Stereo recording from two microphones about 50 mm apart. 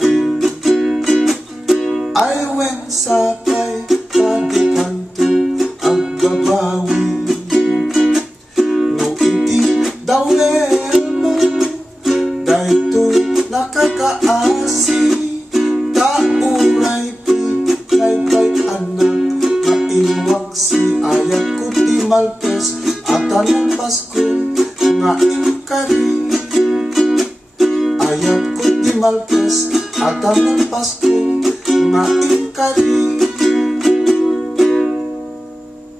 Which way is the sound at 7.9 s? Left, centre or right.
Centre.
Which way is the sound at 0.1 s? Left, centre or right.
Centre.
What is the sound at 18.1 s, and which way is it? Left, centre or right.
Music, centre.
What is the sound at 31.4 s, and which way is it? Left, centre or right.
Music, centre.